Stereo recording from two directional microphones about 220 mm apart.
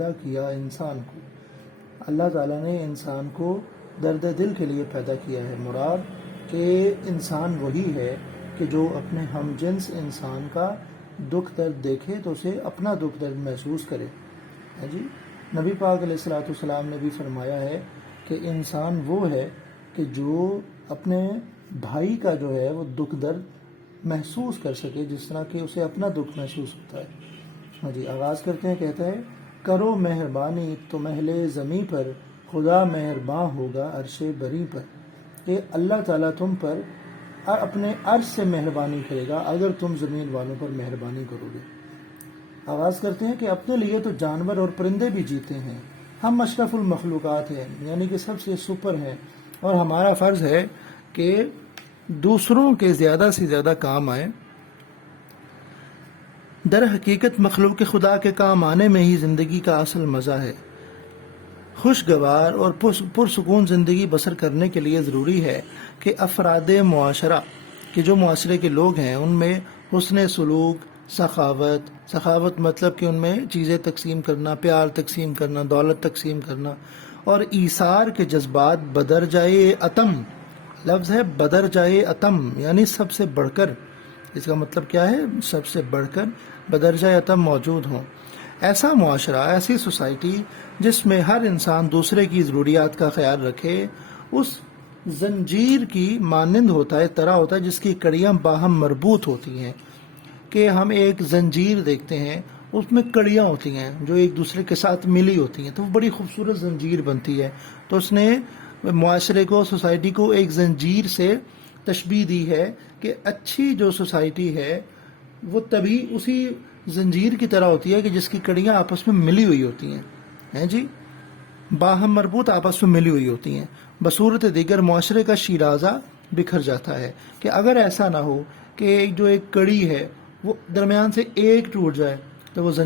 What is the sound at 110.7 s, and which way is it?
Speech, 50° left (ahead or behind).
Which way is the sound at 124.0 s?
50° left (ahead or behind).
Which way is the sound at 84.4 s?
50° left (ahead or behind).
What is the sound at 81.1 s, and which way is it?
Speech, 50° left (ahead or behind).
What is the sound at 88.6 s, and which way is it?
A man's voice, 55° left (ahead or behind).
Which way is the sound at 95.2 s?
40° left (ahead or behind).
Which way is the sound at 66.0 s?
55° left (ahead or behind).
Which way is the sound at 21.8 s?
15° left (ahead or behind).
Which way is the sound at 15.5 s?
20° left (ahead or behind).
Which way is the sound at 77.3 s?
55° left (ahead or behind).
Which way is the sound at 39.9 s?
15° left (ahead or behind).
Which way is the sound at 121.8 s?
55° left (ahead or behind).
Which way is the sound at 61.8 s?
50° left (ahead or behind).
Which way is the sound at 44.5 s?
15° left (ahead or behind).